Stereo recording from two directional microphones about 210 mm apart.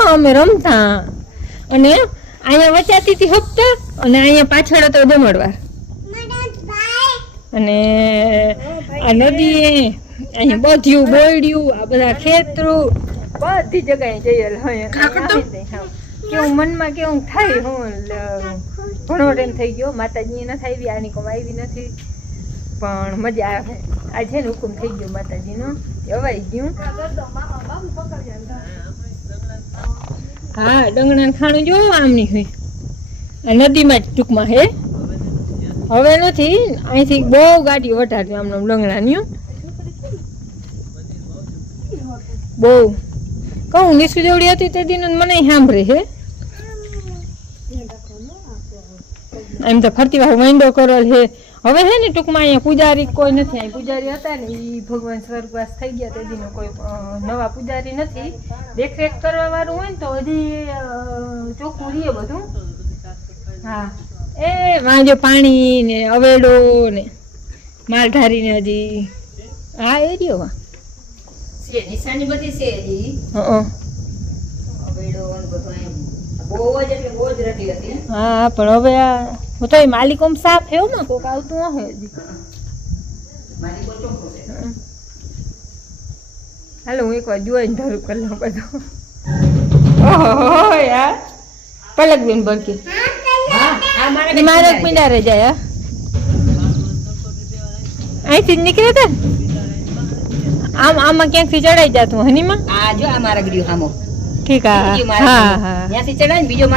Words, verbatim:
અમે રમતા અને અહીંયા વચાતી હતી હપ્તા અને અહીંયા પાછળ હતો ડમરવાર અને આ નદી અહીંયા બધ્યું બોયડ્યું આ બધા ખેતરું બધી જગ્યાએ જઈએ કેવું મનમાં કેવું થાય હું ઘણો ટાઈમ થઈ ગયો માતાજી નથી આવી આની કોમ આવી નથી પણ મજા આવે આ છે ને હુકુમ થઈ ગયો માતાજીનો અવાઈ ગયું હા ડંગણા ખાણું જો આમની હોય આ નદીમાં જ ટૂંકમાં હે હવે નથી અહીંથી બહુ ગાડી વટાડતી આમ ડંગણાની બહુ કહું નીસુ જેવડી હતી તે દિન મને સાંભળે હે એમ તો ફરતી વાર વાંડો કરેલ હે હવે હે ને ટૂંકમાં અહીંયા પૂજારી કોઈ નથી અહીં પૂજારી હતા ને એ ભગવાન સ્વર્ગવાસ થઈ ગયા તે દિનો કોઈ નવા પૂજારી નથી દેખરેખ કરવા વાળું હોય ને તો હજી ચોખ્ખું રહીએ બધું હા એ વાંજો પાણી ને અવેડો ને માલધારી ને હજી હા એ રહ્યો વા નિશાની બધી છે હજી હા અવેડો ને બધું બહુ જ એટલે બહુ જ રટી હતી હા પણ હવે આ હું તો માલિક આમ સાફ હે ને કોક આવતું હે હજી માલિકો ચોખ્ખો છે હાલો હું એકવાર જોઈને ધરું કરી લઉં બધું ઓહો યાર પલક બેન બરકી મારે એક મીંડા રહી જાય અહીંથી જ નીકળે હતા આમ આમાં ક્યાંકથી ચડાઈ જતું હનીમાં આ જો આ મારા ગીડ્યું હામો ઠીક હા હા હા ત્યાંથી ચડાય ને બીજો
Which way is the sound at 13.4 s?
10° right (ahead or behind).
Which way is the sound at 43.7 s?
10° left (ahead or behind).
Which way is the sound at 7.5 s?
25° left (ahead or behind).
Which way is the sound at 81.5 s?
5° right (ahead or behind).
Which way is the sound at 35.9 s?
20° left (ahead or behind).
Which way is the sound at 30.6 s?
50° left (ahead or behind).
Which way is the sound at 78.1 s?
5° left (ahead or behind).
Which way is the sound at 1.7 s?
35° left (ahead or behind).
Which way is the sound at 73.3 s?
5° right (ahead or behind).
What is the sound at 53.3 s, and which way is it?
Speech, 40° right (ahead or behind).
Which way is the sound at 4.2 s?
35° left (ahead or behind).